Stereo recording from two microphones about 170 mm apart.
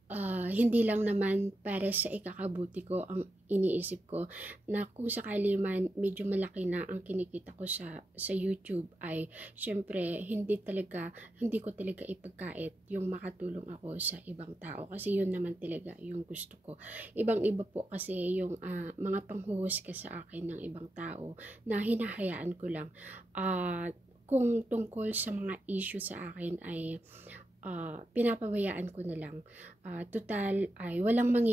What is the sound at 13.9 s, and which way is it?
A woman's voice, 10° right (ahead or behind).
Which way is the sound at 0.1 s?
10° right (ahead or behind).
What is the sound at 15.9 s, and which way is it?
Speech, 10° right (ahead or behind).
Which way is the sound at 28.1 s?
10° right (ahead or behind).